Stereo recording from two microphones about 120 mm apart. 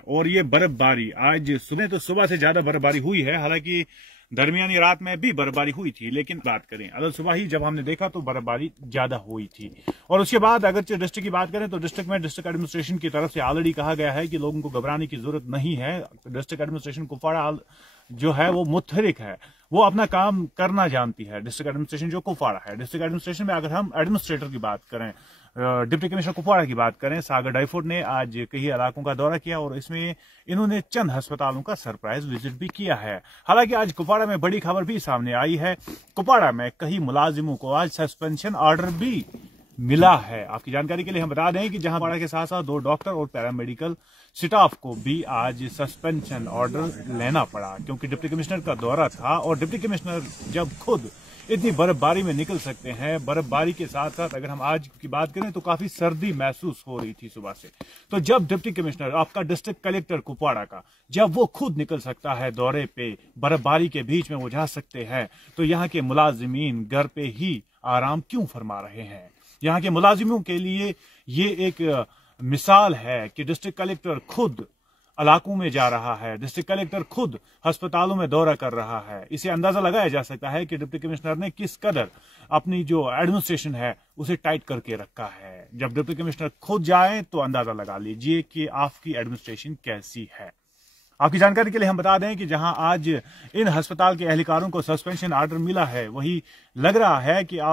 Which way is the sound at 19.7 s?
5° right (ahead or behind).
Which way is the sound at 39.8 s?
Centre (ahead or behind).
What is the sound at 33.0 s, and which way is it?
Speech, 10° left (ahead or behind).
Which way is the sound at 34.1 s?
10° right (ahead or behind).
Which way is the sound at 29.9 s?
20° left (ahead or behind).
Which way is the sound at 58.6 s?
Centre (ahead or behind).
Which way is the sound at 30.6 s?
5° right (ahead or behind).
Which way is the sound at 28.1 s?
10° left (ahead or behind).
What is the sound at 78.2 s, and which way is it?
A man's voice, centre (ahead or behind).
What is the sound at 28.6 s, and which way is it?
Speech, 35° right (ahead or behind).